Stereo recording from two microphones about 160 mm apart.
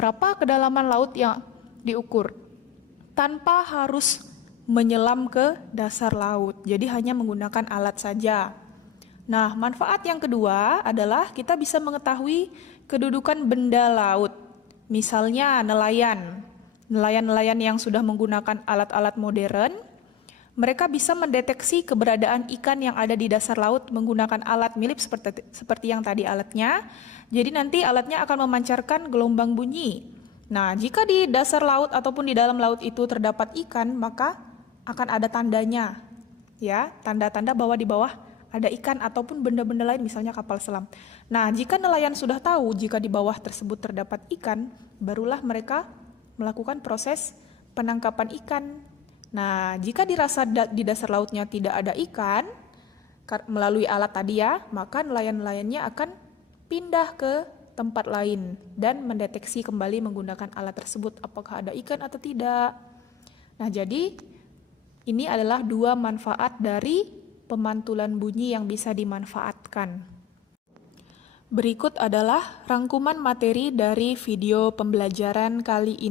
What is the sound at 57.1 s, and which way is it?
A woman's voice, 35° left (ahead or behind).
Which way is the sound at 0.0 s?
55° left (ahead or behind).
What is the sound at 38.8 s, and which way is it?
A woman's voice, 50° left (ahead or behind).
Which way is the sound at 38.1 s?
45° left (ahead or behind).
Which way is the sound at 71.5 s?
45° left (ahead or behind).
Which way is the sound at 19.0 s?
50° left (ahead or behind).